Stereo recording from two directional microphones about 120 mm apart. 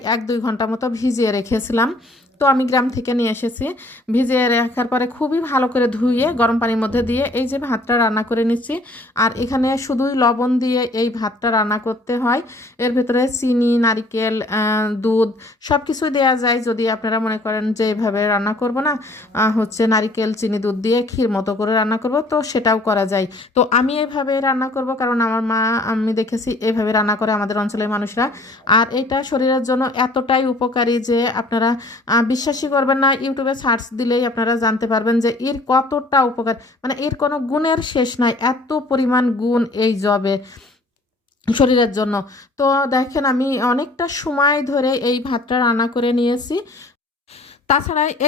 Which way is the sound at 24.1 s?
35° left (ahead or behind).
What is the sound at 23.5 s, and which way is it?
Speech, 75° left (ahead or behind).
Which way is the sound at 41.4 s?
45° left (ahead or behind).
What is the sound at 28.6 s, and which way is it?
A woman's voice, 40° left (ahead or behind).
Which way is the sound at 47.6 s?
75° left (ahead or behind).